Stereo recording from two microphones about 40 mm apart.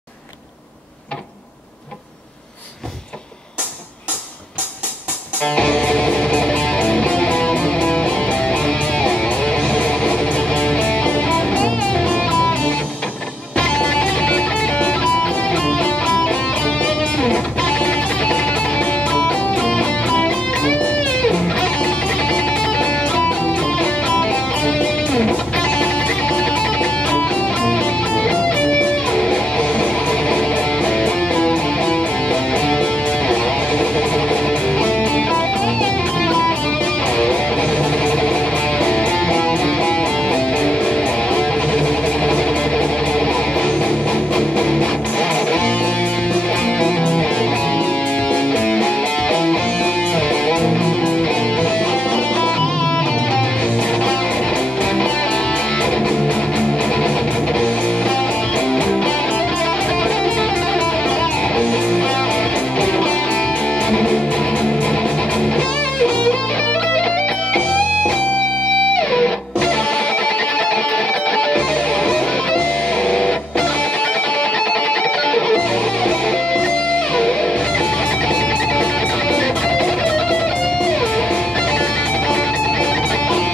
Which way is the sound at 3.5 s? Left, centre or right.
Right.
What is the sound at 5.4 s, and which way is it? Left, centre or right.
Music, left.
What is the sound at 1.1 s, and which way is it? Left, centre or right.
Tick-tock, left.